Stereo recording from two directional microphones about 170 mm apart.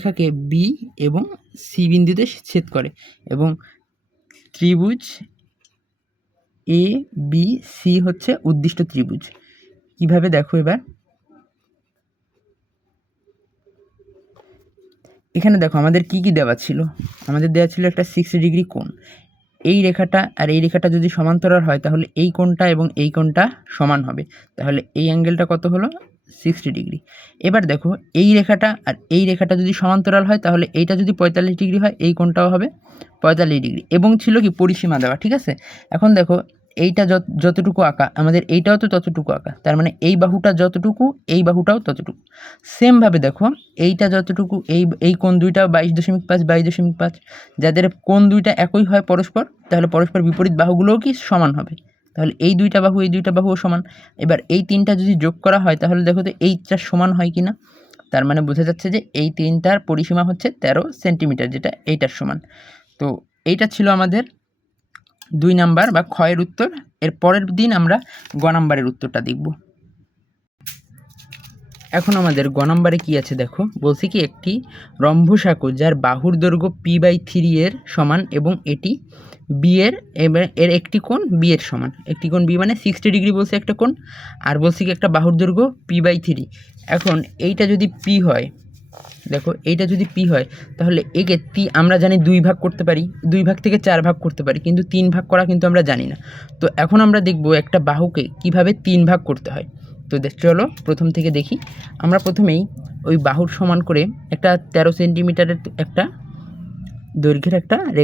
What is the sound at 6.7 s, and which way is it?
Speech, 10° right (ahead or behind).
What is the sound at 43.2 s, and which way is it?
Speech, 5° left (ahead or behind).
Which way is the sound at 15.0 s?
15° right (ahead or behind).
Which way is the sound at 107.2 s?
15° right (ahead or behind).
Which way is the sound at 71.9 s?
10° right (ahead or behind).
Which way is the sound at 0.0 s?
35° right (ahead or behind).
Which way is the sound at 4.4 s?
5° right (ahead or behind).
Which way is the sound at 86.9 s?
Centre (ahead or behind).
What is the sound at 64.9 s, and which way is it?
Speech, centre (ahead or behind).